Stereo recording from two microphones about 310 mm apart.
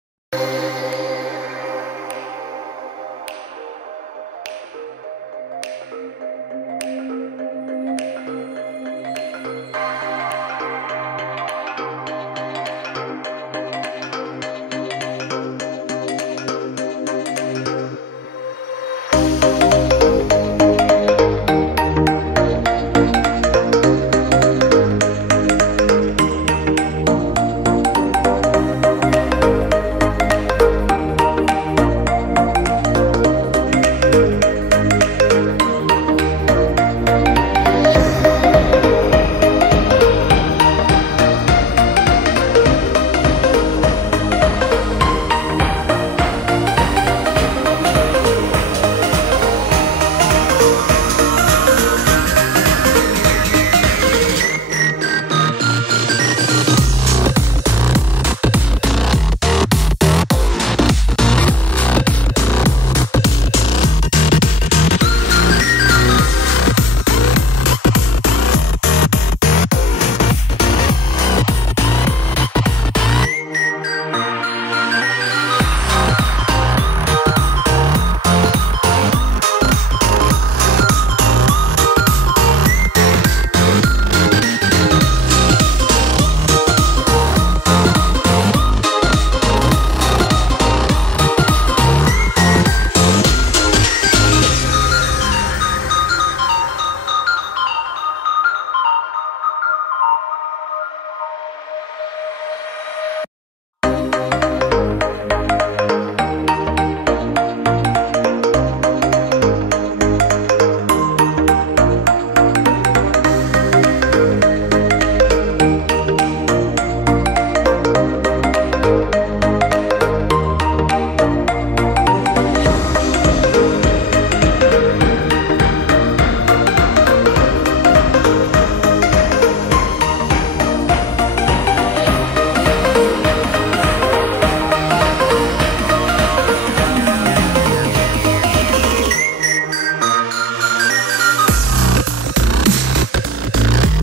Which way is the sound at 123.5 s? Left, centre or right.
Left.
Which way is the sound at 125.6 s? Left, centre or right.
Left.